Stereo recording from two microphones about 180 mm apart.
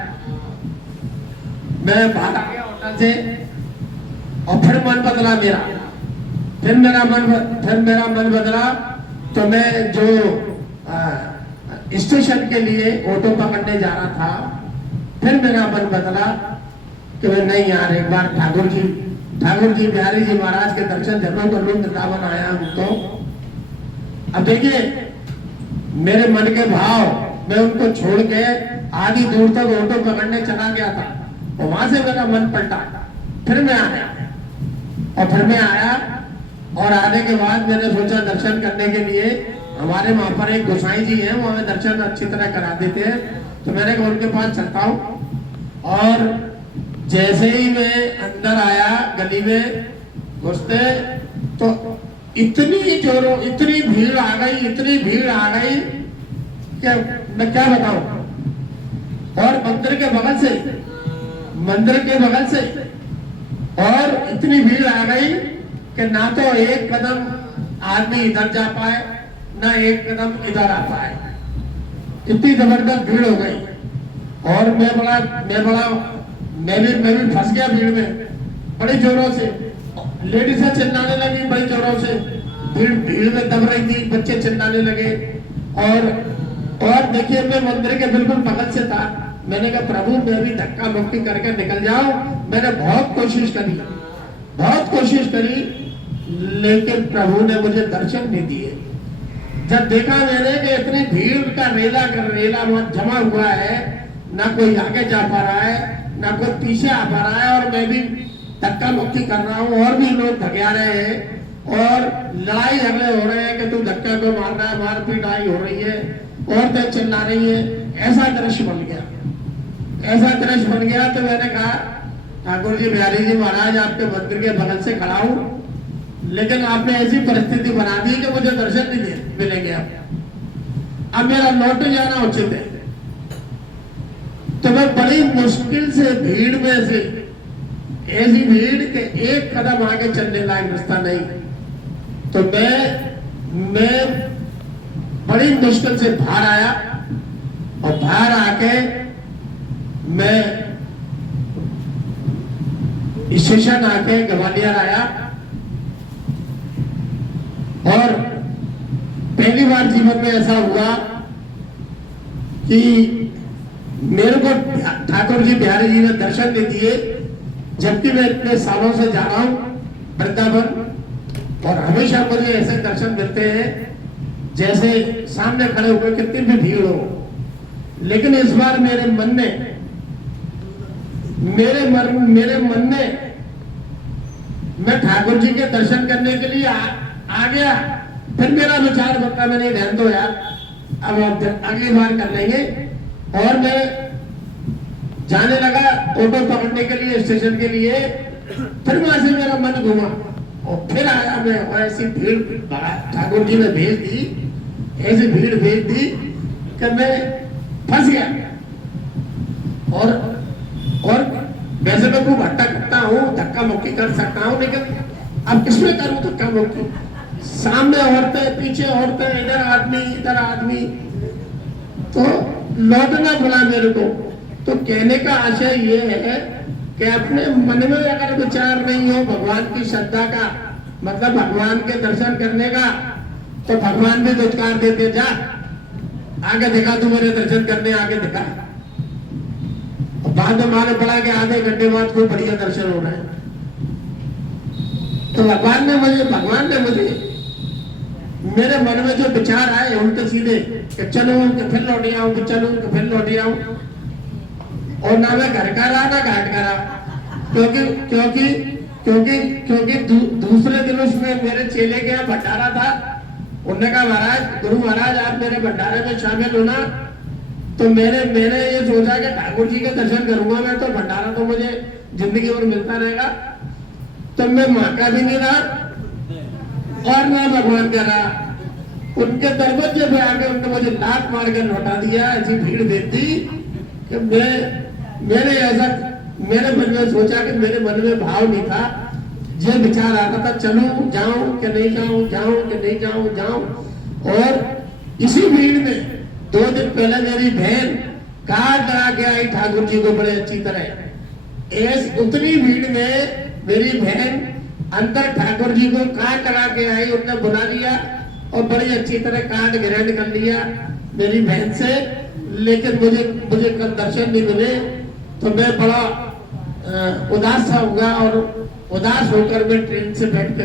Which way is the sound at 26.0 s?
25° right (ahead or behind).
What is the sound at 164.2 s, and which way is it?
A man's voice, 20° right (ahead or behind).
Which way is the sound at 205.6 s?
20° right (ahead or behind).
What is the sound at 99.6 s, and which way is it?
A man's voice, 20° right (ahead or behind).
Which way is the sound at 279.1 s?
25° right (ahead or behind).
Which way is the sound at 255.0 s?
20° right (ahead or behind).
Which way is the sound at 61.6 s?
25° right (ahead or behind).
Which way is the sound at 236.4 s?
20° right (ahead or behind).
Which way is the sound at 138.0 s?
25° right (ahead or behind).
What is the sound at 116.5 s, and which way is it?
A man's voice, 25° right (ahead or behind).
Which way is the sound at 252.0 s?
20° right (ahead or behind).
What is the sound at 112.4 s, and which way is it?
A man's voice, 25° right (ahead or behind).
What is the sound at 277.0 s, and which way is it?
Speech, 25° right (ahead or behind).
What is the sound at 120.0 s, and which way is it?
A man's voice, 25° right (ahead or behind).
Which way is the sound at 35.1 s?
20° right (ahead or behind).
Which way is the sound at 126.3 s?
25° right (ahead or behind).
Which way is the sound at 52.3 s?
25° right (ahead or behind).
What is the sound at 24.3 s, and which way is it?
A man's voice, 25° right (ahead or behind).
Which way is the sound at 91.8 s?
25° right (ahead or behind).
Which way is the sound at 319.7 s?
25° right (ahead or behind).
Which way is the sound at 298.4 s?
20° right (ahead or behind).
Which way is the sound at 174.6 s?
20° right (ahead or behind).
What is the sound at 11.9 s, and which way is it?
A man's voice, 20° right (ahead or behind).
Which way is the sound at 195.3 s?
25° right (ahead or behind).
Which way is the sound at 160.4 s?
25° right (ahead or behind).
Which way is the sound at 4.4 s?
20° right (ahead or behind).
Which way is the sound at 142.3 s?
25° right (ahead or behind).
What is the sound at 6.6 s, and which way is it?
A man's voice, 25° right (ahead or behind).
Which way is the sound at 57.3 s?
25° right (ahead or behind).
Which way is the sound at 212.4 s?
20° right (ahead or behind).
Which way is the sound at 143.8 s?
25° right (ahead or behind).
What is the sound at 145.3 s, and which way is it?
A man's voice, 25° right (ahead or behind).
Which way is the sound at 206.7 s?
20° right (ahead or behind).